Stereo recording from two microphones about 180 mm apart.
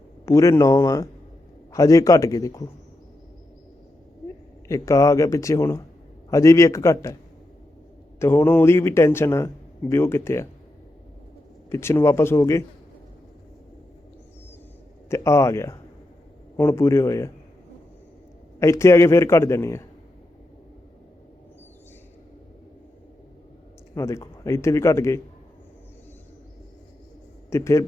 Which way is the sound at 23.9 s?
15° left (ahead or behind).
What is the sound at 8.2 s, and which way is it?
Speech, 15° left (ahead or behind).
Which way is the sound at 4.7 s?
15° left (ahead or behind).